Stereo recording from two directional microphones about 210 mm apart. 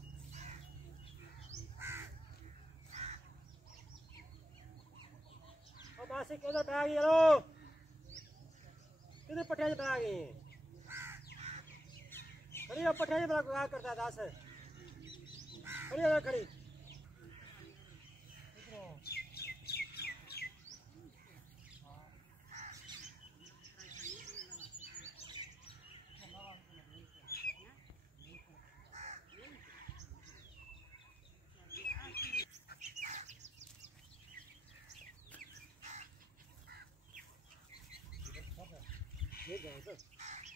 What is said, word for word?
बस किधर पै गई चलो किधर पट्ठिया च पै गई खड़ी हो पट्ठिया च बड़ा क्या करता दस खड़ी हो खड़ी ये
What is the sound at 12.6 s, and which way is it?
Speech, centre (ahead or behind).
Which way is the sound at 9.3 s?
Centre (ahead or behind).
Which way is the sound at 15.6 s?
10° right (ahead or behind).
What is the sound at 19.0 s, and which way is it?
Bird, 50° left (ahead or behind).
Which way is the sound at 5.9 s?
Centre (ahead or behind).